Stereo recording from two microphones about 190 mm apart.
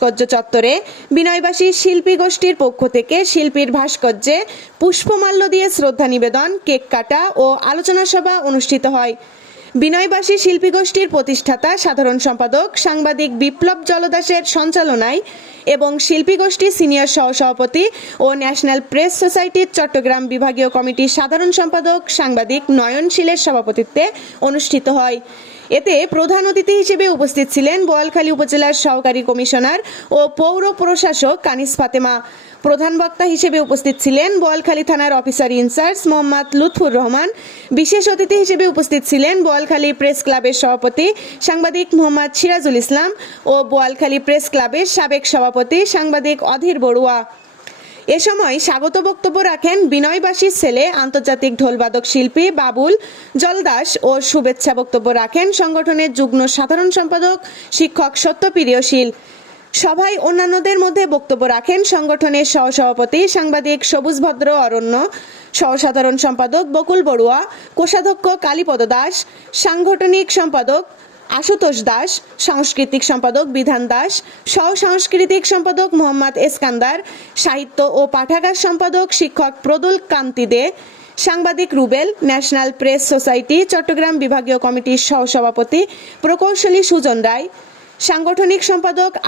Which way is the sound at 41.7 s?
55° right (ahead or behind).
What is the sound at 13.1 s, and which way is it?
Speech, 60° right (ahead or behind).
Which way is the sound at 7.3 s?
30° right (ahead or behind).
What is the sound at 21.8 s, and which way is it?
A woman's voice, 80° right.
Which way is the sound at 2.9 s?
50° right (ahead or behind).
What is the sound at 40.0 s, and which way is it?
Speech, 60° right (ahead or behind).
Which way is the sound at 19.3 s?
35° right (ahead or behind).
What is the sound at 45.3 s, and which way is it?
Speech, 60° right (ahead or behind).